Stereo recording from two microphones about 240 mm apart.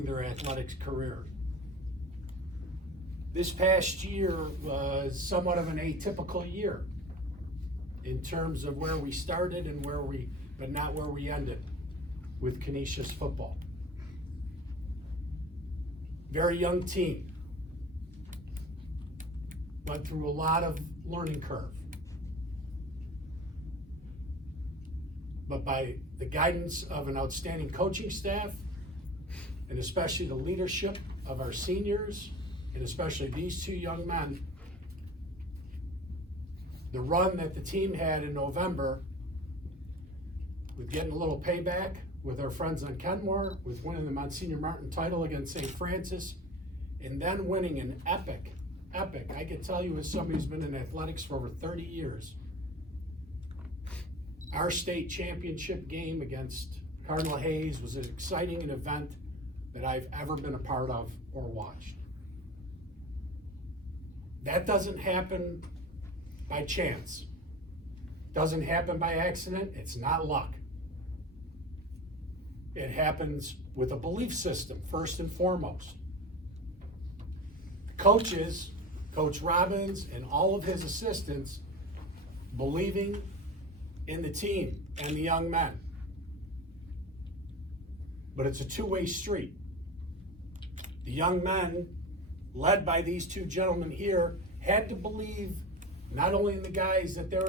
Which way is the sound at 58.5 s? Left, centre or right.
Right.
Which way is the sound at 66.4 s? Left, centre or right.
Right.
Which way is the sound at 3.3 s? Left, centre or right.
Right.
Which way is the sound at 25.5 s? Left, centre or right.
Right.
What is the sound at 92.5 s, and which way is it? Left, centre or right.
A man's voice, right.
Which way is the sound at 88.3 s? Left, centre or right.
Right.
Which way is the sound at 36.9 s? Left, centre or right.
Right.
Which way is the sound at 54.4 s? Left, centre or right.
Right.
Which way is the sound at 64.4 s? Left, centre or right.
Right.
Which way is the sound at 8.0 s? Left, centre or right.
Right.